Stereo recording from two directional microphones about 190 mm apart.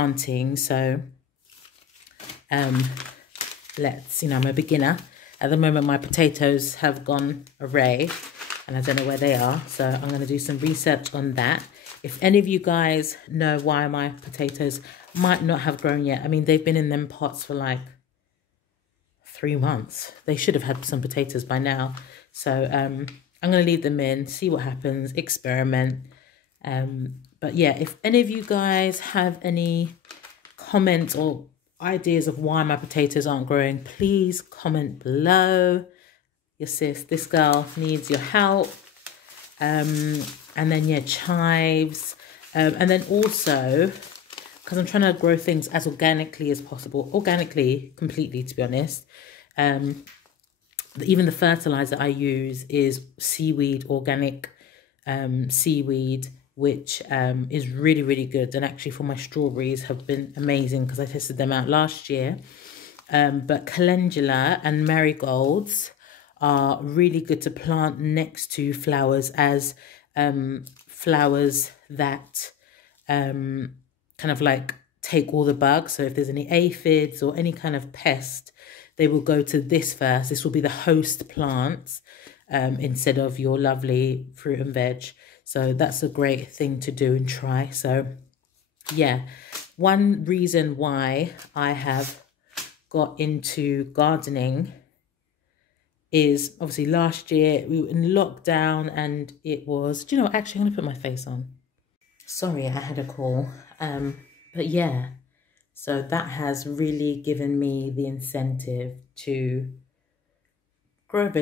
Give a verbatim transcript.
planting. So um, let's, you know, I'm a beginner. At the moment, my potatoes have gone array and I don't know where they are. So I'm going to do some research on that. If any of you guys know why my potatoes might not have grown yet. I mean, they've been in them pots for like three months. They should have had some potatoes by now. So um, I'm going to leave them in, see what happens, experiment. Um, but yeah, if any of you guys have any comments or ideas of why my potatoes aren't growing, please comment below. Your sis, this girl needs your help. Um, and then, yeah, chives. Um, and then also, because I'm trying to grow things as organically as possible. Organically, completely, to be honest. Um, even the fertilizer I use is seaweed, organic um, seaweed, which um, is really, really good. And actually for my strawberries have been amazing because I tested them out last year. Um, but calendula and marigolds are really good to plant next to flowers as um, flowers that um, kind of like take all the bugs. So if there's any aphids or any kind of pest, they will go to this first. This will be the host plants um, instead of your lovely fruit and veg. So that's a great thing to do and try. So yeah, one reason why I have got into gardening is obviously last year we were in lockdown and it was, do you know, actually I'm going to put my face on. Sorry, I had a call. Um, but yeah, so that has really given me the incentive to grow vegetables.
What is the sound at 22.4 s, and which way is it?
Speech, 60° left (ahead or behind).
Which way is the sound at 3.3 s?
45° left (ahead or behind).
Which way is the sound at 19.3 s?
55° left (ahead or behind).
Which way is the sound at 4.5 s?
50° left (ahead or behind).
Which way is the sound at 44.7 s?
50° left (ahead or behind).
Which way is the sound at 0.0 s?
50° left (ahead or behind).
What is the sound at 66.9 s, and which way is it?
Speech, 50° left (ahead or behind).